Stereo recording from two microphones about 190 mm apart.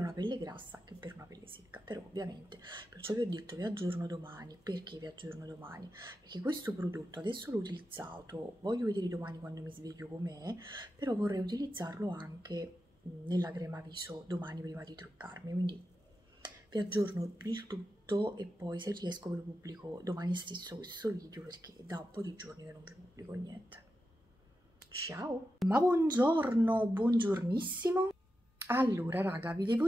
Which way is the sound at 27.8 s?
10° right (ahead or behind).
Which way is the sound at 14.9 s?
25° right (ahead or behind).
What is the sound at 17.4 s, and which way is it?
Speech, 25° right (ahead or behind).